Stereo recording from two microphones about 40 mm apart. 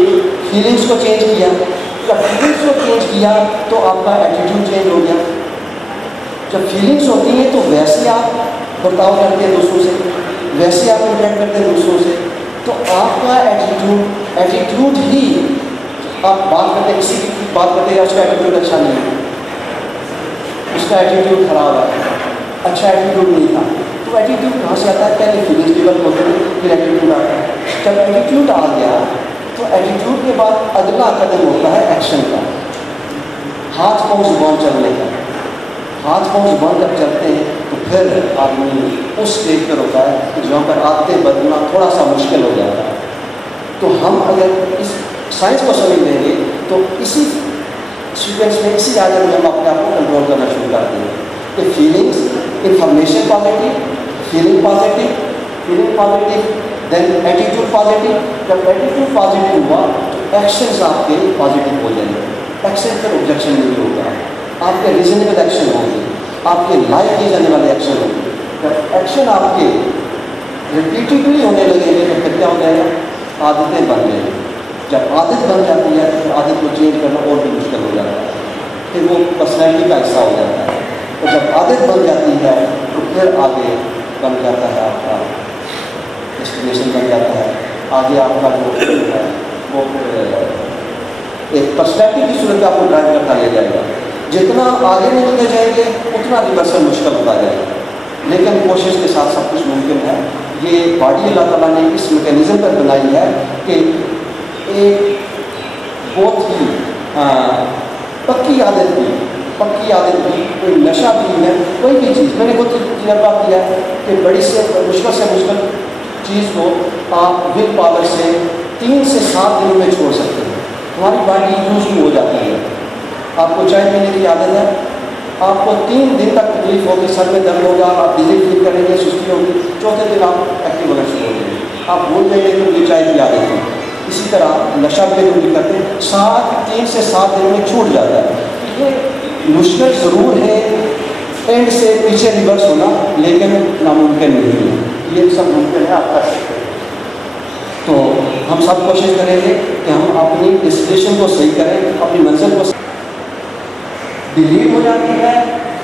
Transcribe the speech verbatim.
Feelings को change किया। जब फीलिंग्स को चेंज किया तो आपका एटीट्यूड चेंज हो गया। जब फीलिंग्स होती हैं तो वैसे आप बर्ताव करते हैं दूसरों से, वैसे आप इंटरेक्ट करते हैं दूसरों से, तो आपका एटीट्यूड एटीट्यूड ही आप बात करते किसी की बात करते हैं उसका एटीट्यूड अच्छा नहीं है, उसका एटीट्यूड खराब है, अच्छा एटीट्यूड नहीं था। तो एटीट्यूड कहाँ से आता है? पहले फीलिंग्स डेवलप होते हैं, फिर एटीट्यूड आता है। जब एटीट्यूड आ गया तो एटीट्यूड के बाद अगला कदम होता है एक्शन का, हाथ पाँव जुबान चलने का। हाथ पाँव जुबान जब चलते हैं तो फिर आदमी उस स्टेज पर होता है कि जहाँ पर आदतें बदलना थोड़ा सा मुश्किल हो जाता है। तो हम अगर इस साइंस को समझ लेंगे तो इसी सीक्वेंस में, इसी आदत में हम अपने आप को कंट्रोल करना शुरू कर देंगे कि feelings, information positive, feeling positive, feeling positive, then attitude positive. जब एटीट्यूड पॉजिटिव हुआ तो एक्शंस आपके पॉजिटिव हो जाएंगे, एक्शन पर ऑब्जेक्शन नहीं होगा, आपके रीजनेबल एक्शन होंगे, आपके लाइक किए जाने वाले एक्शन होंगे। जब एक्शन आपके रिपीटेडली होने लगेंगे तो फिर क्या हो जाएगा? आदतें बन जाएंगी। जब आदत बन जाती है तो आदत को चेंज करना और भी मुश्किल हो जाता है, फिर वो पर्सनैलिटी का हिस्सा हो जाता है। तो जब आदत बन जाती है तो फिर आगे बन जाता है आपका डेस्टिनेशन बन जाता है, आगे आपका जो है वो एक पर्सनैलिटी की सूरत में आपको ड्राइव करता ले जाएगा। जितना आगे निकलते जाएंगे उतना रिवर्सल मुश्किल होता जाएगा, लेकिन कोशिश के साथ सब कुछ मुमकिन है। ये बॉडी अल्लाह ताला ने इस मैकेनिज़्म पर बनाई है कि एक बहुत ही पक्की आदत भी पक्की आदत भी कोई नशा भी है, कोई भी चीज़। मैंने खुद तजर्बा किया है कि बड़ी से मुश्किल से मुश्किल चीज़ को आप विल पावर से तीन से सात दिनों में छोड़ सकते हैं। हमारी बॉडी यूज हो जाती है। आपको चाय पीने की आदत है, आपको तीन दिन तक तकलीफ होगी, सर में दर्द होगा, आप डिजी फील करेंगे, सुस्ती होगी, चौथे दिन आप एक्टिव होना शुरू हो जाएंगे, आप भूल जाएंगे कि मुझे चाय की आदत है। इसी तरह नशा पे जो भी करते हैं सात तीन से सात दिन में छूट जाता है। ये मुश्किल ज़रूर है, एंड से पीछे रिवर्स होना, लेकिन नामुमकिन नहीं है। ये सब मुमकिन है, आप कर सकते हैं। तो हम सब कोशिश करेंगे कि हम अपनी डेस्टिनेशन को सही करें, अपनी मंजिल को डिलीट हो जाती है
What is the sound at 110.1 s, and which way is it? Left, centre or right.
Speech, centre.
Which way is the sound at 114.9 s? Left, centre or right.
Centre.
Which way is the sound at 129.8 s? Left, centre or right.
Centre.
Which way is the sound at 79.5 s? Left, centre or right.
Centre.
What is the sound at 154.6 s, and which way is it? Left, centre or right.
Speech, centre.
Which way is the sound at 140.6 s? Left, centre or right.
Centre.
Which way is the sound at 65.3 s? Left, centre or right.
Centre.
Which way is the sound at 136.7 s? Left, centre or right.
Centre.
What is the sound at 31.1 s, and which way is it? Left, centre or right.
A man's voice, centre.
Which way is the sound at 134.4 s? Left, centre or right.
Centre.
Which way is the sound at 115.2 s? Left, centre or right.
Centre.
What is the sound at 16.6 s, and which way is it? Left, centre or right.
A man's voice, centre.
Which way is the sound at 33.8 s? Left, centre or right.
Centre.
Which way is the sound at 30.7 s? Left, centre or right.
Left.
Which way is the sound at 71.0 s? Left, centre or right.
Centre.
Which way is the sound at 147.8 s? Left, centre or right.
Centre.